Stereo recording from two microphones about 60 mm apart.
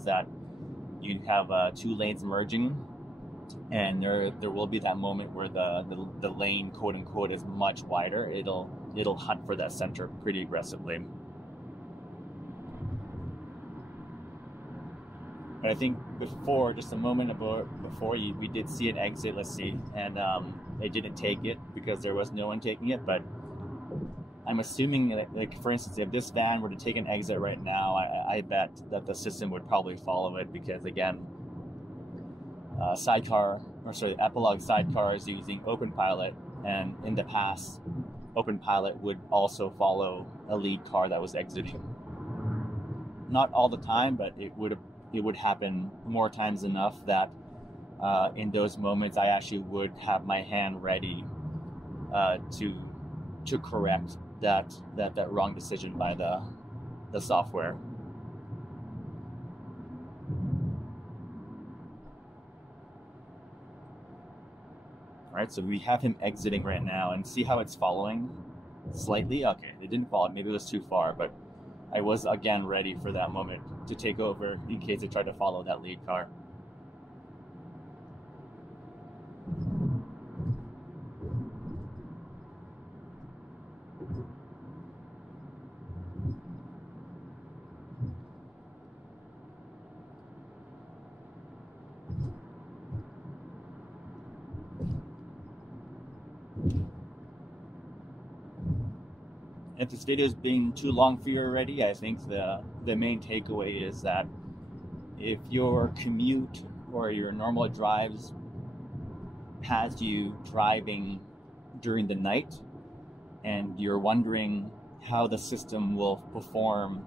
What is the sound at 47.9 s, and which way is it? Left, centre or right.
Speech, centre.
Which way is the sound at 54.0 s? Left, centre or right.
Centre.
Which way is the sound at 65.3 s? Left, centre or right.
Centre.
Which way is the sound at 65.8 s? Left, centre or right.
Centre.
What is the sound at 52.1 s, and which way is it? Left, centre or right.
Speech, centre.